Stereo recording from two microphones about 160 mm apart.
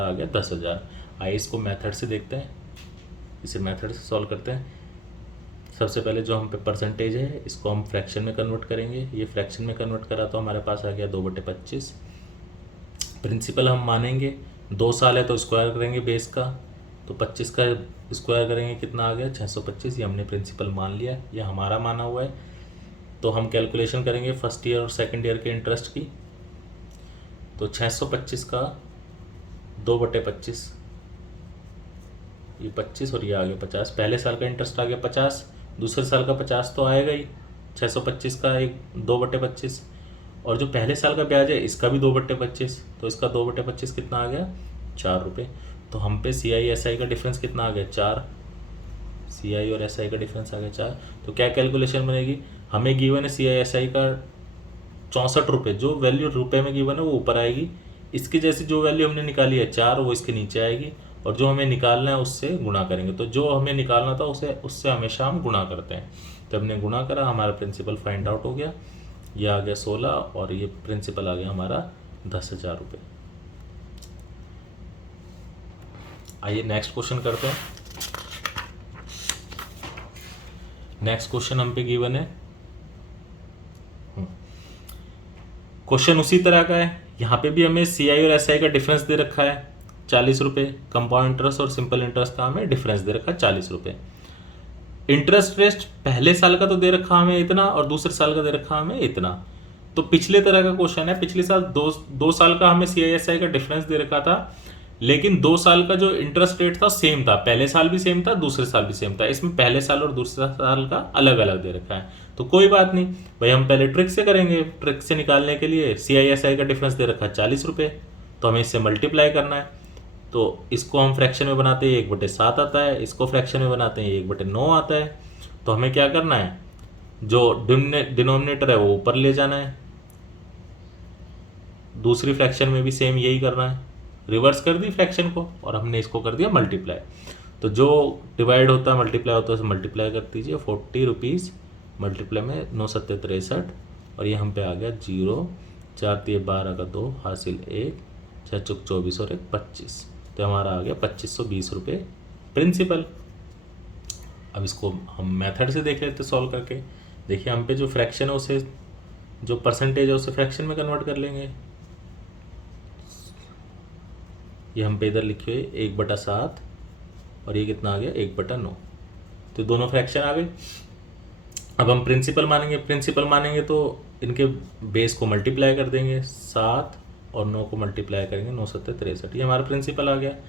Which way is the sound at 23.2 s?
55° right (ahead or behind).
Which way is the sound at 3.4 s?
60° right (ahead or behind).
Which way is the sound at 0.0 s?
50° right (ahead or behind).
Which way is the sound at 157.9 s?
60° right (ahead or behind).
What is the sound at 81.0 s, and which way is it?
Speech, 35° right (ahead or behind).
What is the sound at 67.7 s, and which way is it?
Speech, 50° right (ahead or behind).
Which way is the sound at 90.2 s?
50° right (ahead or behind).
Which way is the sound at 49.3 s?
50° right (ahead or behind).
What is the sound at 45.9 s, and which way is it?
Speech, 50° right (ahead or behind).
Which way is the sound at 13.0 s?
50° right (ahead or behind).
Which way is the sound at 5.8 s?
55° right (ahead or behind).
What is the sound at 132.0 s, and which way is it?
Speech, 45° right (ahead or behind).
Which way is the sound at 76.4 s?
30° right (ahead or behind).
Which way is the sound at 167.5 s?
55° right (ahead or behind).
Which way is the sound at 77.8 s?
20° right (ahead or behind).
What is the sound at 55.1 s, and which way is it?
Speech, 45° right (ahead or behind).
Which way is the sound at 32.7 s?
55° right (ahead or behind).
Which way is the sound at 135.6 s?
30° right (ahead or behind).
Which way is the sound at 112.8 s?
50° right (ahead or behind).